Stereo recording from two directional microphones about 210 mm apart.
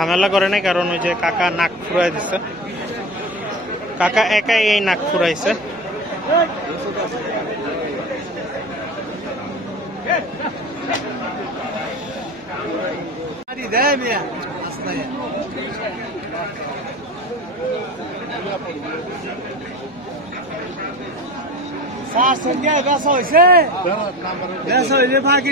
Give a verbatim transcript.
ঝামেলা করে নাই, কারণ ওই যে কাকা নাক ফুরাই দিচ্ছে, কাকা একাই এই নাক ফুরাইছে। সার সঙ্গে গাছ হয়েছে, গাছ হয়েছে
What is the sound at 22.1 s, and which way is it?
Speech, 40° right (ahead or behind).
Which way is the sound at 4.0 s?
Centre (ahead or behind).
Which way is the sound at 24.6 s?
50° right (ahead or behind).